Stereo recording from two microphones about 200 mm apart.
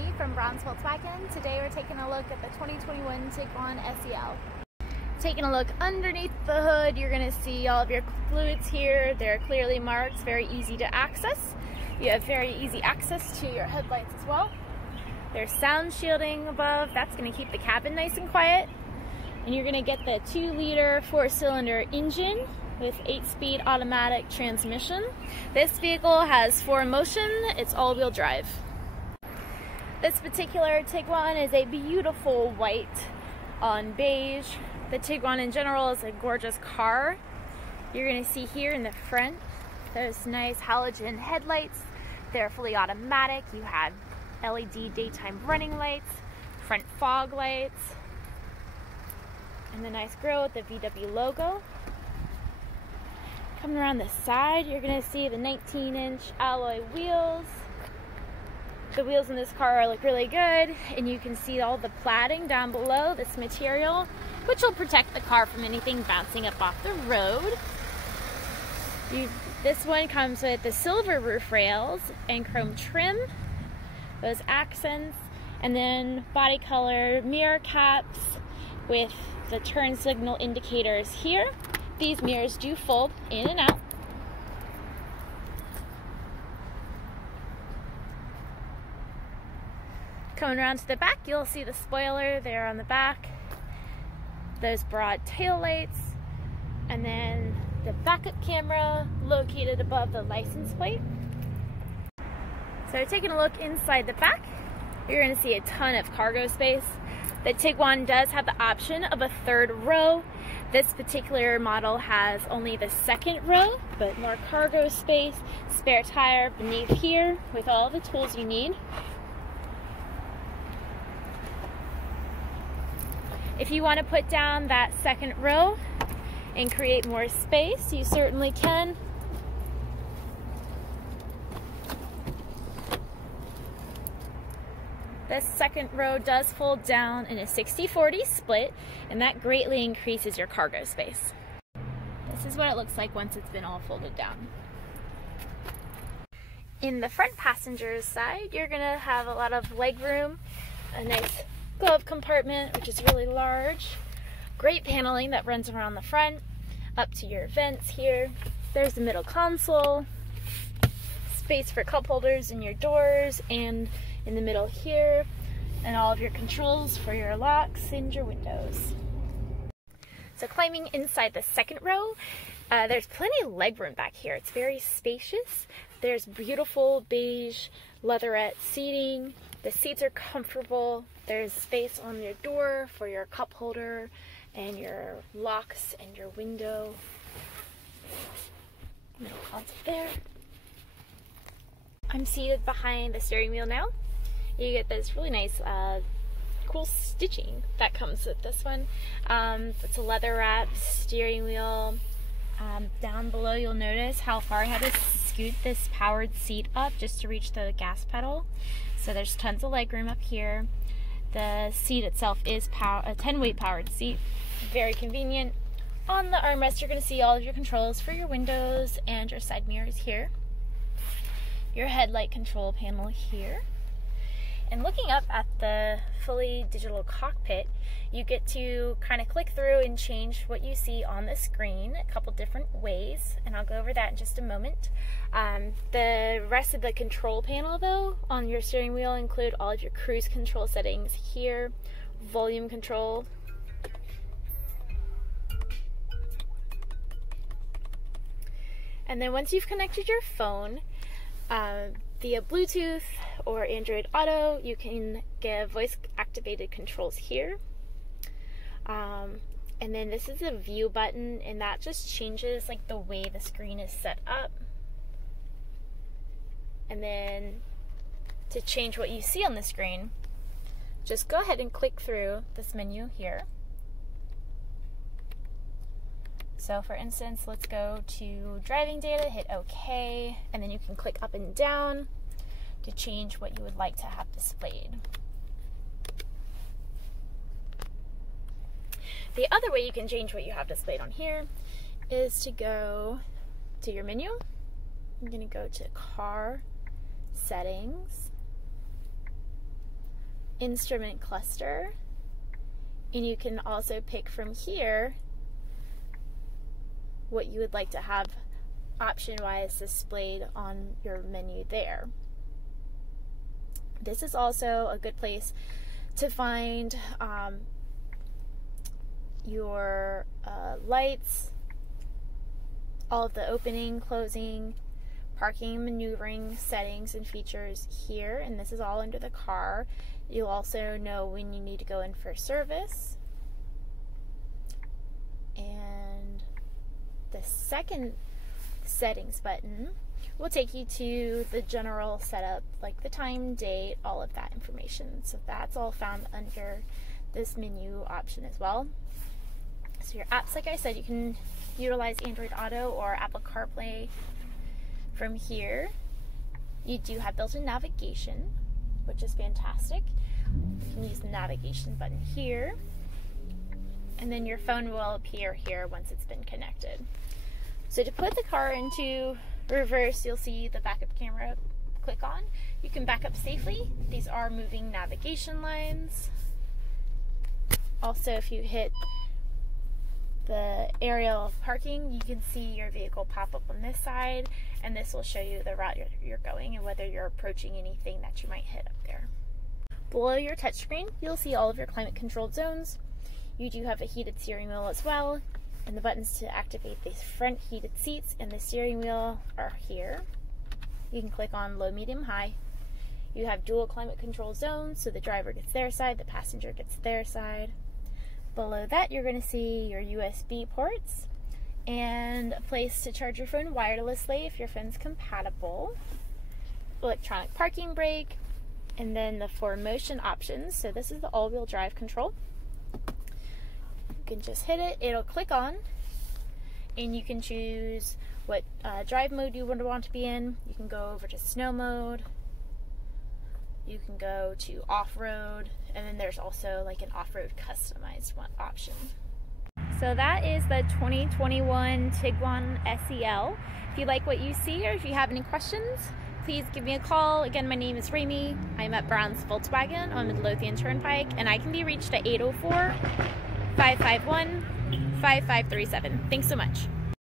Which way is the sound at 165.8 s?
10° left (ahead or behind).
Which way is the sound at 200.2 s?
15° left (ahead or behind).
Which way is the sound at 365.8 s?
5° left (ahead or behind).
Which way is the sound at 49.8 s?
10° left (ahead or behind).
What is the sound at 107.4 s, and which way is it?
A woman's voice, 10° left (ahead or behind).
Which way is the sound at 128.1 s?
20° right (ahead or behind).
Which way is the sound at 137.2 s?
25° left (ahead or behind).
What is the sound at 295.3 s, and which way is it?
A woman's voice, 10° right (ahead or behind).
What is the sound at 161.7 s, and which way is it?
Speech, centre (ahead or behind).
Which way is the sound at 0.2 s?
15° right (ahead or behind).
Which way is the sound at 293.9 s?
10° right (ahead or behind).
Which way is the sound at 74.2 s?
25° left (ahead or behind).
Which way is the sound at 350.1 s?
10° right (ahead or behind).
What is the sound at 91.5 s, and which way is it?
Speech, 5° left (ahead or behind).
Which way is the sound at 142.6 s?
20° right (ahead or behind).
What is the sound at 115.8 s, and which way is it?
A woman's voice, 20° left (ahead or behind).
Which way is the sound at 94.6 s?
15° left (ahead or behind).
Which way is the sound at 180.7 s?
20° left (ahead or behind).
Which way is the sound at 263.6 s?
10° left (ahead or behind).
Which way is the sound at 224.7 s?
Centre (ahead or behind).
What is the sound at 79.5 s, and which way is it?
Speech, 30° left (ahead or behind).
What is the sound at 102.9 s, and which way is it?
Speech, 10° left (ahead or behind).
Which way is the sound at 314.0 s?
15° right (ahead or behind).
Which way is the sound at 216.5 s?
25° left (ahead or behind).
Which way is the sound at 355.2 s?
5° right (ahead or behind).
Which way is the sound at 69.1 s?
20° left (ahead or behind).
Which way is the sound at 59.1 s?
10° left (ahead or behind).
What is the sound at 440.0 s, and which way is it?
Speech, centre (ahead or behind).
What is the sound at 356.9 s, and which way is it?
Speech, 5° right (ahead or behind).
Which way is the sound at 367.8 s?
10° right (ahead or behind).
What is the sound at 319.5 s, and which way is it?
A woman's voice, 10° right (ahead or behind).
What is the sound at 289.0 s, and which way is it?
A woman's voice, centre (ahead or behind).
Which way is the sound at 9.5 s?
45° left (ahead or behind).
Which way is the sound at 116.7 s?
35° left (ahead or behind).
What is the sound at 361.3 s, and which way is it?
Speech, 10° right (ahead or behind).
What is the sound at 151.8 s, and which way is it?
A woman's voice, 15° left (ahead or behind).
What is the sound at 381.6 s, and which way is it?
A woman's voice, 5° left (ahead or behind).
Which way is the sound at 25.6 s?
Centre (ahead or behind).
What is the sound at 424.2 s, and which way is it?
Speech, 10° right (ahead or behind).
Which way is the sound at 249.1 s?
10° left (ahead or behind).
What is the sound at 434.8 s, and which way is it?
Speech, 5° right (ahead or behind).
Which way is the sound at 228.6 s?
Centre (ahead or behind).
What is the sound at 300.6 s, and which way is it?
A woman's voice, 15° right (ahead or behind).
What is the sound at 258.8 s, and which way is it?
A woman's voice, 10° left (ahead or behind).